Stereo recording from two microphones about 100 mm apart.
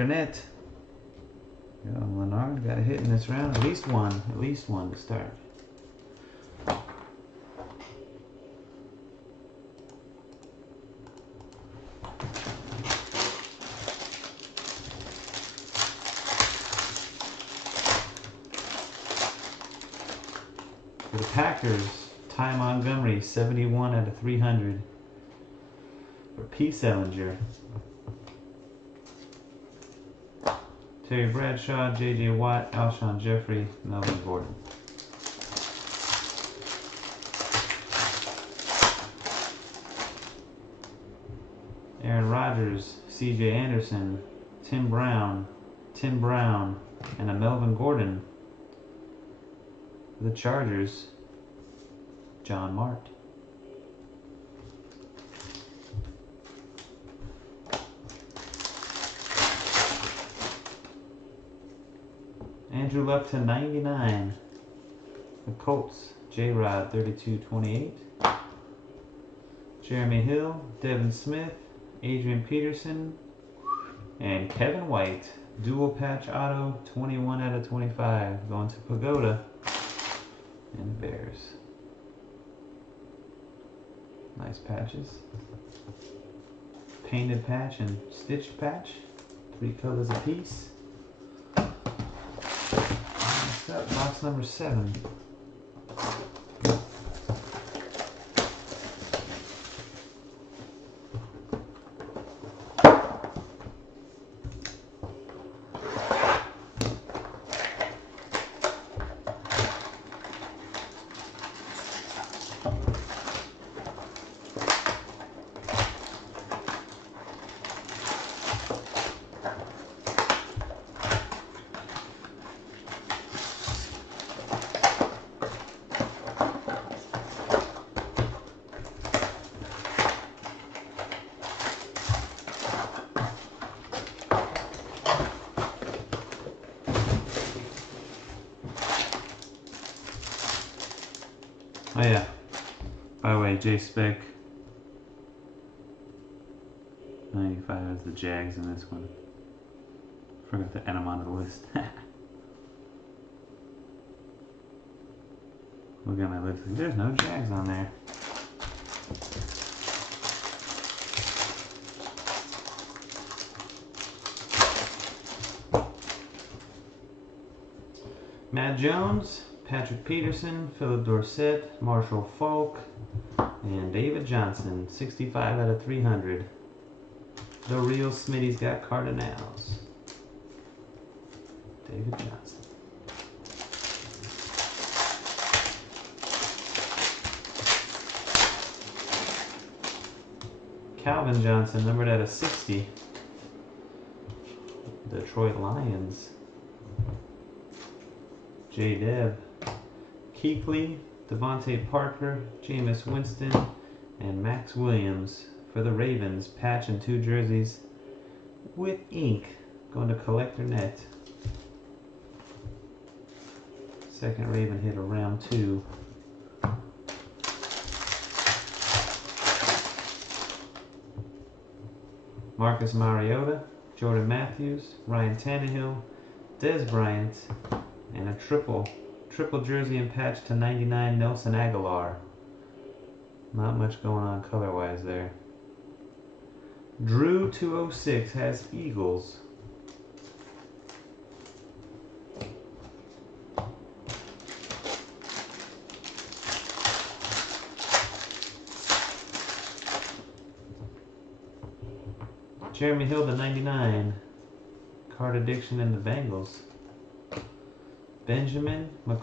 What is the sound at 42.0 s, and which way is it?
Speech, 20° right (ahead or behind).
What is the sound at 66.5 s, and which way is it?
Speech, 20° right (ahead or behind).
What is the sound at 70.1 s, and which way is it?
Speech, 15° right (ahead or behind).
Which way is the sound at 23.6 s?
15° right (ahead or behind).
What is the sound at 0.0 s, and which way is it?
Speech, 10° right (ahead or behind).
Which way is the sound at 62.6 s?
15° right (ahead or behind).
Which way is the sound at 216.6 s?
40° right (ahead or behind).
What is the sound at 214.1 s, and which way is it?
Speech, 20° right (ahead or behind).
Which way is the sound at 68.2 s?
40° right (ahead or behind).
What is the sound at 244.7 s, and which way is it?
Typewriter, 35° right (ahead or behind).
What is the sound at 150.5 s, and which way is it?
Speech, 15° right (ahead or behind).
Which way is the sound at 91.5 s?
45° right (ahead or behind).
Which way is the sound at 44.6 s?
15° right (ahead or behind).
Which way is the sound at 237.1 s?
15° right (ahead or behind).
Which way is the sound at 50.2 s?
15° right (ahead or behind).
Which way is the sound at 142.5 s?
40° right (ahead or behind).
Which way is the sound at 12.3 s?
35° right (ahead or behind).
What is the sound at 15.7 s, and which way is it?
Typewriter, 30° right (ahead or behind).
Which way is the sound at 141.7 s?
20° right (ahead or behind).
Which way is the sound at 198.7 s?
20° right (ahead or behind).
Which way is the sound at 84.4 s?
15° right (ahead or behind).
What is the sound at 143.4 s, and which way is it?
Speech, 20° right (ahead or behind).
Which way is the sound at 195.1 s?
15° right (ahead or behind).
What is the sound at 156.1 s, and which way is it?
Speech, 20° right (ahead or behind).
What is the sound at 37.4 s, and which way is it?
Typewriter, 25° right (ahead or behind).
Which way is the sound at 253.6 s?
25° right (ahead or behind).